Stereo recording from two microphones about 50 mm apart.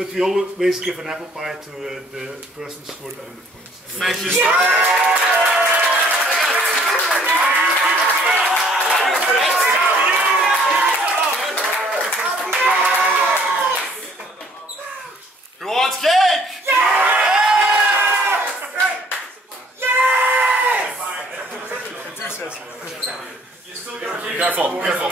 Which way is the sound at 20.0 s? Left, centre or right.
Right.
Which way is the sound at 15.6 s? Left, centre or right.
Centre.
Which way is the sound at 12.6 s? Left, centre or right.
Right.